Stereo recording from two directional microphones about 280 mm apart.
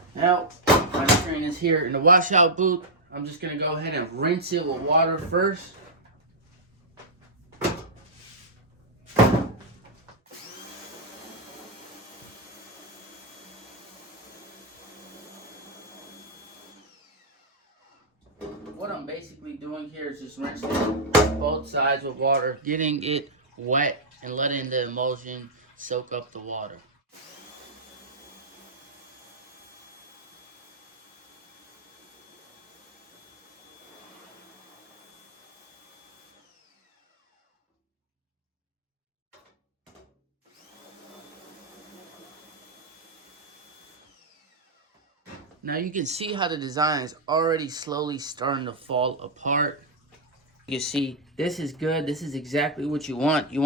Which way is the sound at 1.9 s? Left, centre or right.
Right.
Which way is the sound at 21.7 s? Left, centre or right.
Right.